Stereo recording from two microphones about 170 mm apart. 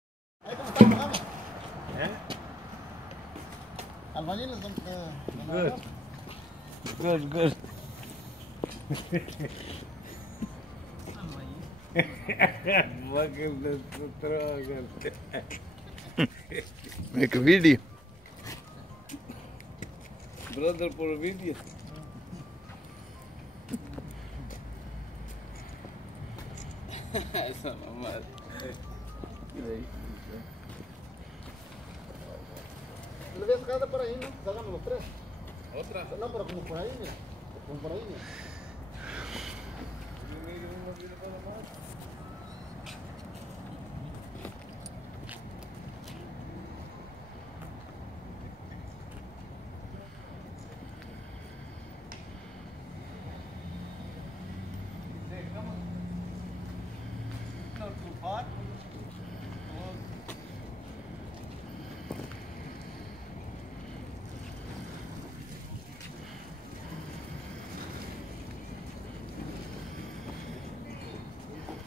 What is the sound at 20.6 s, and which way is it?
Speech, 45° left (ahead or behind).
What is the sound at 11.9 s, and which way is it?
Speech, 70° left (ahead or behind).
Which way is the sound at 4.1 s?
10° left (ahead or behind).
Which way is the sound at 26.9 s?
40° left (ahead or behind).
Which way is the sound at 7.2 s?
35° right (ahead or behind).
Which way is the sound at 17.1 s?
Centre (ahead or behind).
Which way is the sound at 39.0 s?
5° right (ahead or behind).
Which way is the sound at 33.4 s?
5° left (ahead or behind).